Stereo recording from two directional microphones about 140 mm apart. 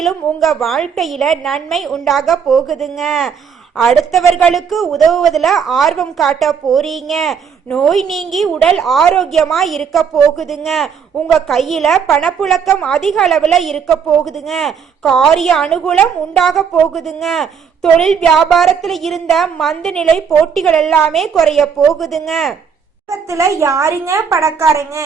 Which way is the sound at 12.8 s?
Centre (ahead or behind).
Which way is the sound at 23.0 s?
20° right (ahead or behind).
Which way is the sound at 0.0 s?
Centre (ahead or behind).